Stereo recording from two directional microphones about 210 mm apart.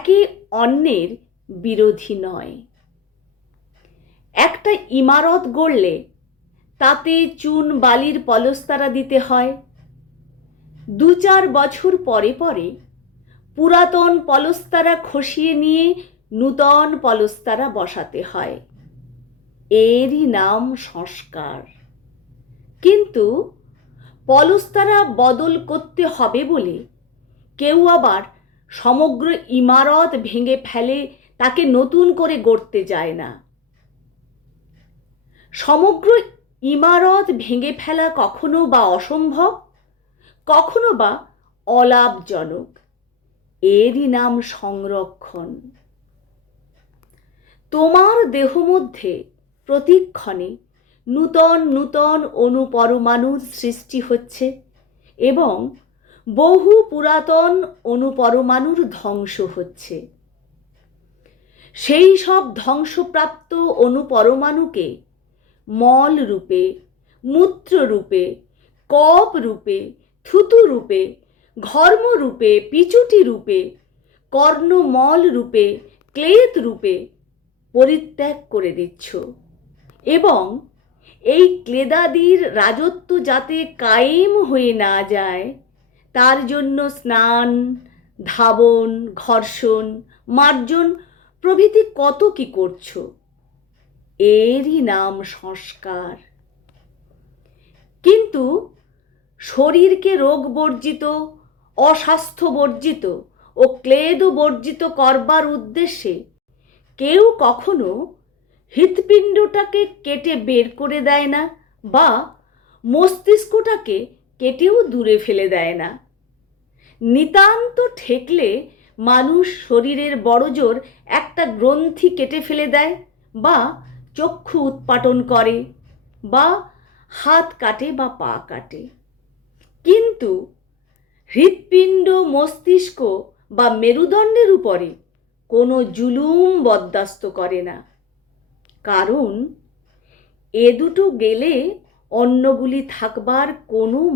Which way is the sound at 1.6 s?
35° left (ahead or behind).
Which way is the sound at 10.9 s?
35° left (ahead or behind).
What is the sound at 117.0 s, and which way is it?
A woman's voice, 40° left (ahead or behind).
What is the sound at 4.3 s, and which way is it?
A woman's voice, 35° left (ahead or behind).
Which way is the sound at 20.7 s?
35° left (ahead or behind).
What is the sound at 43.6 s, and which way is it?
Speech, 35° left (ahead or behind).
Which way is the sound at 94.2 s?
40° left (ahead or behind).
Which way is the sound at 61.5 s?
35° left (ahead or behind).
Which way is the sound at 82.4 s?
40° left (ahead or behind).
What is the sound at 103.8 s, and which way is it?
A woman's voice, 40° left (ahead or behind).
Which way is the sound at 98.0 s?
40° left (ahead or behind).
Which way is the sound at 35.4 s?
35° left (ahead or behind).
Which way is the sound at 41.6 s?
35° left (ahead or behind).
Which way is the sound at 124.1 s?
40° left (ahead or behind).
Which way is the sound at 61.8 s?
40° left (ahead or behind).